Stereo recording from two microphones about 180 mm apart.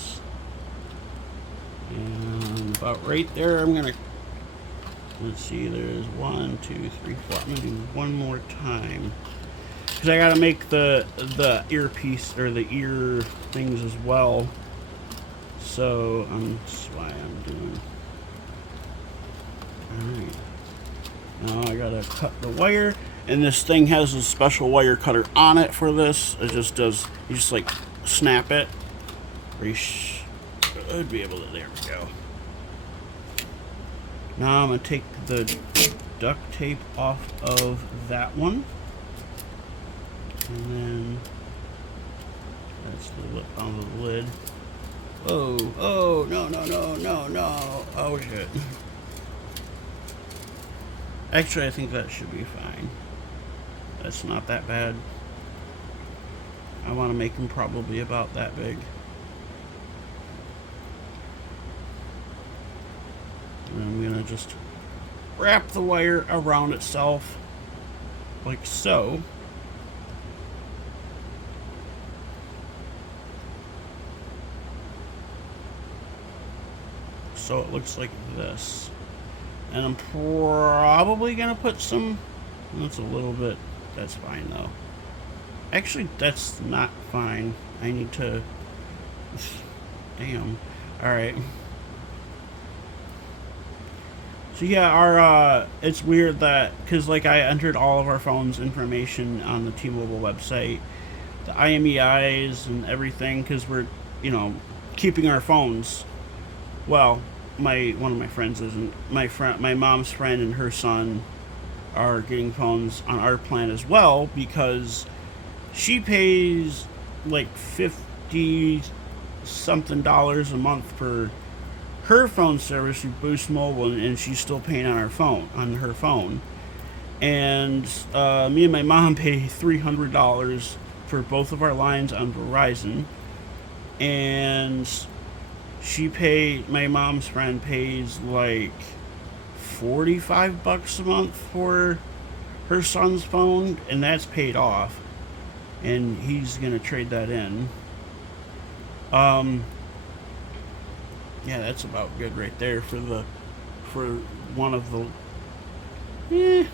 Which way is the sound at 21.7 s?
50° right (ahead or behind).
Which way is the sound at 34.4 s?
50° right (ahead or behind).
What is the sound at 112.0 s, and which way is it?
Speech, 55° right (ahead or behind).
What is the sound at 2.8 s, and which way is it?
Speech, 35° right (ahead or behind).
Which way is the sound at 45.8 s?
45° right (ahead or behind).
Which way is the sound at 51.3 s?
65° right (ahead or behind).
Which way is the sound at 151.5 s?
50° right (ahead or behind).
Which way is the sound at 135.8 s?
50° right (ahead or behind).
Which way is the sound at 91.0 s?
55° right (ahead or behind).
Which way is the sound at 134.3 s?
45° right (ahead or behind).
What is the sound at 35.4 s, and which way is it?
Speech, 30° right (ahead or behind).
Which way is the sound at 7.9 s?
50° right (ahead or behind).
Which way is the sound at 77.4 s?
45° right (ahead or behind).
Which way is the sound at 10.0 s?
50° right (ahead or behind).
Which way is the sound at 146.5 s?
50° right (ahead or behind).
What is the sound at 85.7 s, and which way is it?
Speech, 50° right (ahead or behind).